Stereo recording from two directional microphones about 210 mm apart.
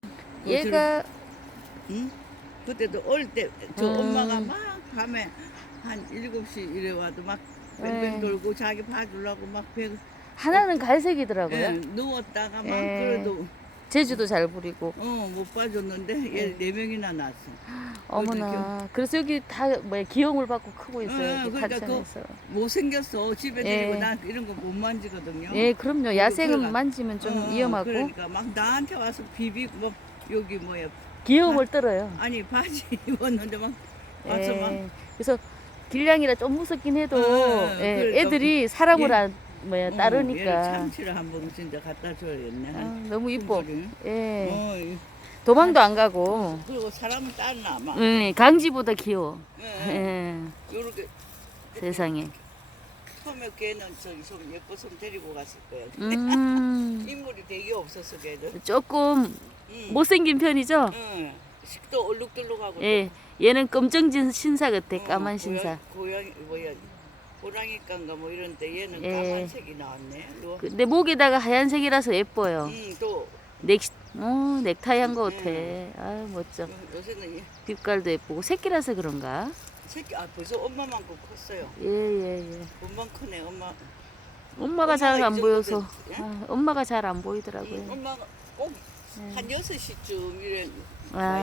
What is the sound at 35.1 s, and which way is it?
Speech, centre (ahead or behind).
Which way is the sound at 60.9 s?
40° right (ahead or behind).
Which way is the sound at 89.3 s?
35° right (ahead or behind).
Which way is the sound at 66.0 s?
40° right (ahead or behind).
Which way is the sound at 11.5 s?
45° left (ahead or behind).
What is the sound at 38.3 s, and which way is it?
Speech, 5° left (ahead or behind).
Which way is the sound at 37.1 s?
50° left (ahead or behind).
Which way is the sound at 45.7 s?
Centre (ahead or behind).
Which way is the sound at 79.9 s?
40° right (ahead or behind).